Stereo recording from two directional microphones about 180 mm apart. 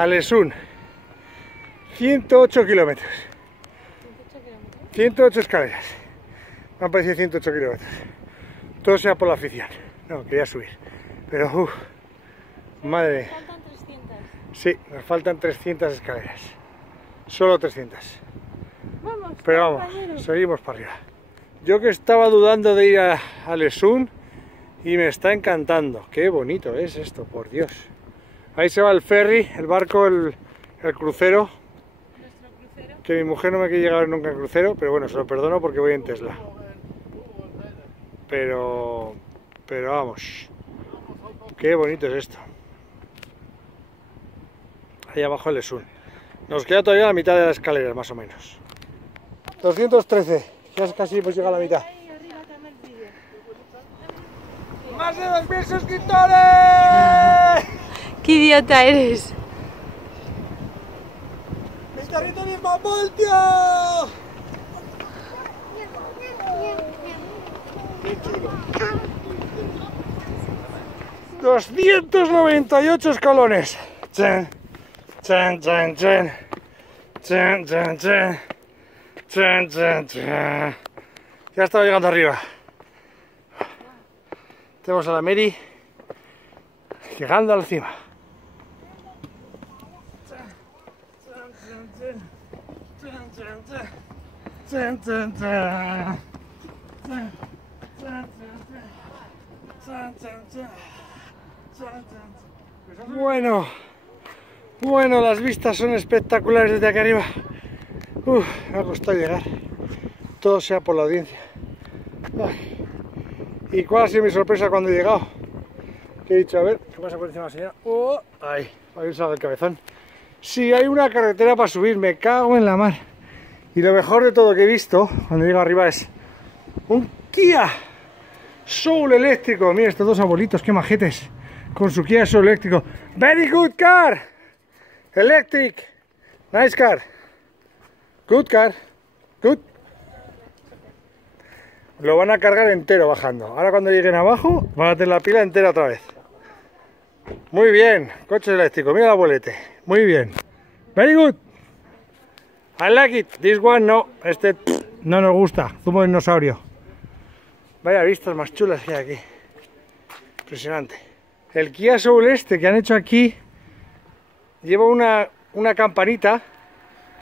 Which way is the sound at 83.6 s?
5° left (ahead or behind).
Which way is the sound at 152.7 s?
Centre (ahead or behind).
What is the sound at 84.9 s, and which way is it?
Speech, centre (ahead or behind).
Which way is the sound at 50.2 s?
25° right (ahead or behind).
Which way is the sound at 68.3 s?
15° left (ahead or behind).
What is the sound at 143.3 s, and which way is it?
Speech, 20° left (ahead or behind).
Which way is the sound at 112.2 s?
10° right (ahead or behind).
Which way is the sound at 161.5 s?
5° left (ahead or behind).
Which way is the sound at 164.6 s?
5° left (ahead or behind).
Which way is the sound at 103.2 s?
5° left (ahead or behind).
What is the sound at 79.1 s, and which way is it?
Speech, 5° left (ahead or behind).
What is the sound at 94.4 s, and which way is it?
Speech, 5° right (ahead or behind).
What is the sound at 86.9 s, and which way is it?
Speech, 5° left (ahead or behind).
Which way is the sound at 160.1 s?
Centre (ahead or behind).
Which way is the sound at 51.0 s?
15° right (ahead or behind).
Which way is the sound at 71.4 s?
Centre (ahead or behind).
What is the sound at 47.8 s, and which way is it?
Speech, centre (ahead or behind).